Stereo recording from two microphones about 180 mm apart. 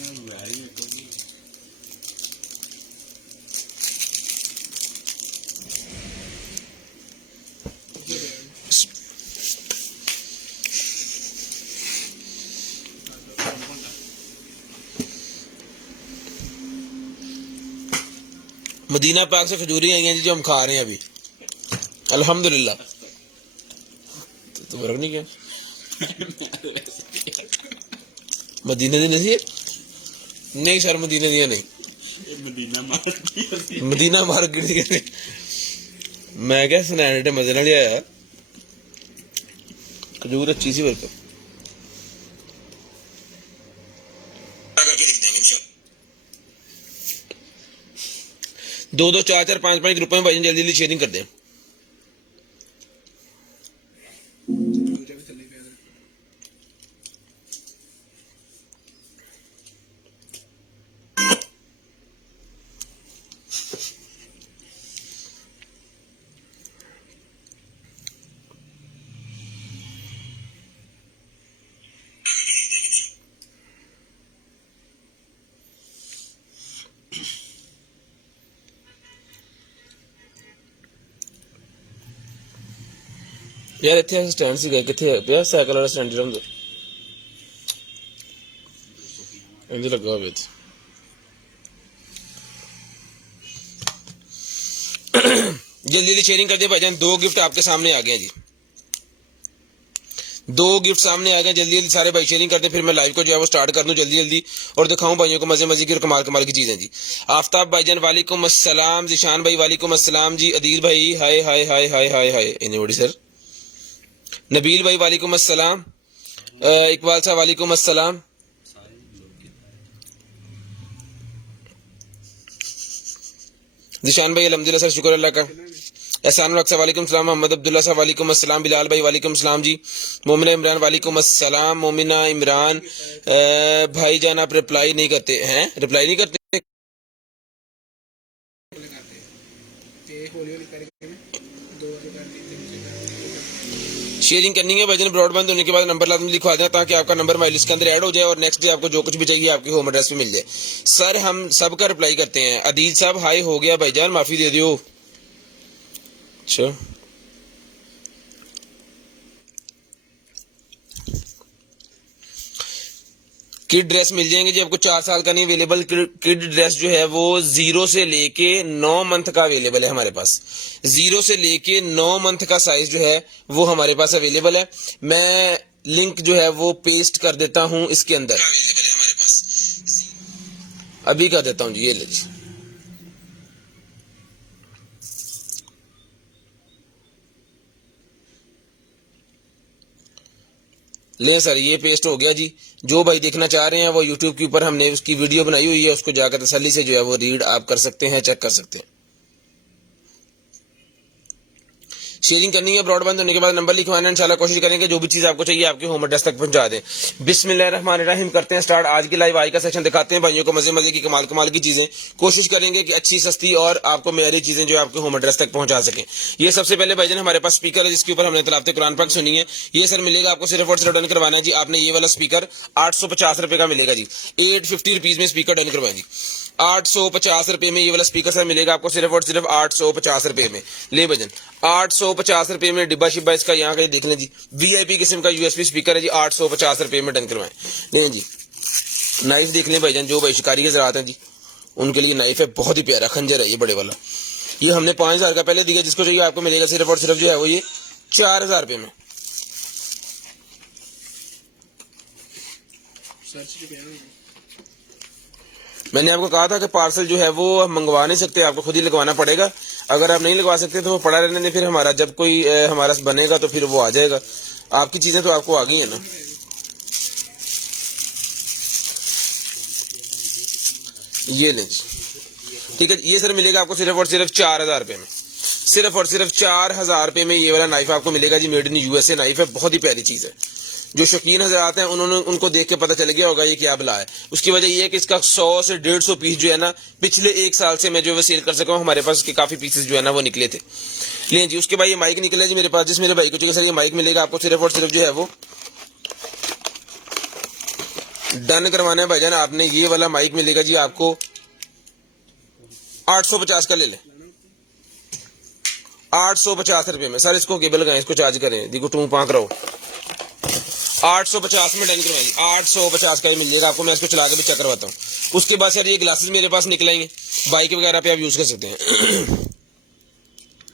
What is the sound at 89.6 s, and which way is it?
A man's voice, 25° right (ahead or behind).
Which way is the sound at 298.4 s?
15° right (ahead or behind).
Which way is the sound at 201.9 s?
25° right (ahead or behind).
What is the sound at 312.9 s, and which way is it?
Speech, 20° right (ahead or behind).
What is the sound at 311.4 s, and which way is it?
Speech, 30° right (ahead or behind).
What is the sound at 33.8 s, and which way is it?
A man's voice, 20° right (ahead or behind).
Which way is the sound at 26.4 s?
30° left (ahead or behind).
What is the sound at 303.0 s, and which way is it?
Speech, 15° right (ahead or behind).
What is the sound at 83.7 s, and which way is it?
Speech, 30° right (ahead or behind).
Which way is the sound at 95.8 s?
30° right (ahead or behind).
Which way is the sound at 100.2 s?
25° right (ahead or behind).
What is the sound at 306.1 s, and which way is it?
A man's voice, 15° right (ahead or behind).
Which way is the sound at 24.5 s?
25° right (ahead or behind).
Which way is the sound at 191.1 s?
20° right (ahead or behind).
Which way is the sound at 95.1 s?
10° right (ahead or behind).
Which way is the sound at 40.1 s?
55° right (ahead or behind).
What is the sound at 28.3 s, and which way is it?
Speech, 30° right (ahead or behind).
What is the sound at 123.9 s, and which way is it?
A man's voice, 30° right (ahead or behind).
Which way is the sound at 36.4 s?
45° right (ahead or behind).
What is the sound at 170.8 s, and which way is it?
A man's voice, 30° right (ahead or behind).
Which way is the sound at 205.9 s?
10° left (ahead or behind).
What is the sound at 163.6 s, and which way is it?
A man's voice, 30° right (ahead or behind).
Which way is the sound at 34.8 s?
40° right (ahead or behind).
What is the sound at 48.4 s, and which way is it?
A man's voice, 40° right (ahead or behind).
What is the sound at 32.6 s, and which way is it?
Speech, 30° left (ahead or behind).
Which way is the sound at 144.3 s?
30° right (ahead or behind).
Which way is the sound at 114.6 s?
30° right (ahead or behind).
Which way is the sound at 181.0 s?
20° right (ahead or behind).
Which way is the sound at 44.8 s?
15° left (ahead or behind).